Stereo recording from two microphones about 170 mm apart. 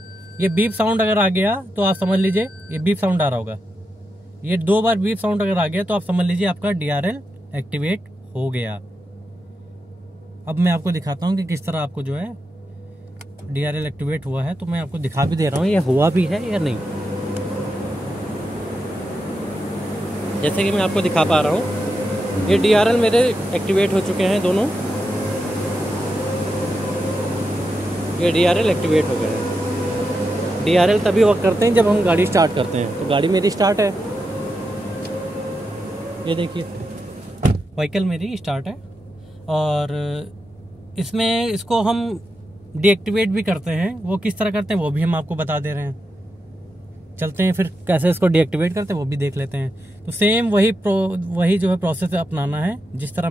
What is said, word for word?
ये beep sound अगर आ गया तो आप समझ लीजिए ये बीप साउंड आ रहा होगा। ये दो बार बीप साउंड अगर आ गया तो आप समझ लीजिए आपका डी आर एल एक्टिवेट हो गया। अब मैं आपको दिखाता हूँ कि किस तरह आपको जो है डी आर एल एक्टिवेट हुआ है। तो मैं आपको दिखा भी दे रहा हूँ ये हुआ भी है या नहीं। जैसे कि मैं आपको दिखा पा रहा हूँ ये डी आर एल मेरे एक्टिवेट हो चुके हैं दोनों। ये डी आर एल एक्टिवेट हो गए हैं। डी आर एल तभी वर्क करते हैं जब हम गाड़ी स्टार्ट करते हैं। तो गाड़ी मेरी स्टार्ट है, ये देखिए व्हीकल मेरी स्टार्ट है। और इसमें इसको हम डीएक्टिवेट भी करते हैं। वो किस तरह करते हैं वो भी हम आपको बता दे रहे हैं। चलते हैं फिर कैसे इसको डीएक्टिवेट करते हैं वो भी देख लेते हैं। तो सेम वही प्रो वही जो है प्रोसेस अपनाना है जिस तरह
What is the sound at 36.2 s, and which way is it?
Speech, 30° right (ahead or behind).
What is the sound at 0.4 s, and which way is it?
A man's voice, 10° right (ahead or behind).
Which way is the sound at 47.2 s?
15° right (ahead or behind).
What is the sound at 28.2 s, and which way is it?
Speech, 5° left (ahead or behind).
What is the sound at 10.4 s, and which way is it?
A man's voice, 15° right (ahead or behind).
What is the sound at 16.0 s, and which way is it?
A man's voice, 15° right (ahead or behind).